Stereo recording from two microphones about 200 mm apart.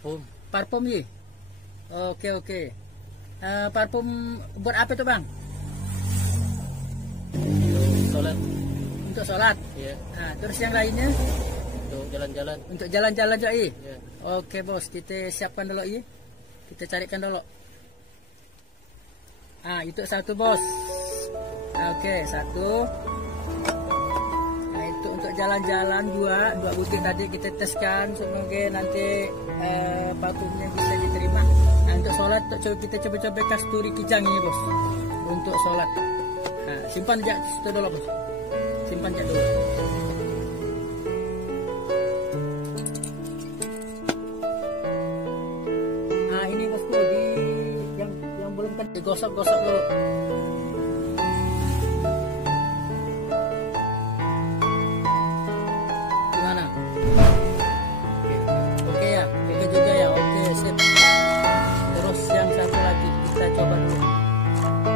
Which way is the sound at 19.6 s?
55° left (ahead or behind).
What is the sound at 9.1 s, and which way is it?
Speech, 60° left (ahead or behind).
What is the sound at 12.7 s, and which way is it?
Speech, 60° left (ahead or behind).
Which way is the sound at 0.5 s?
60° left (ahead or behind).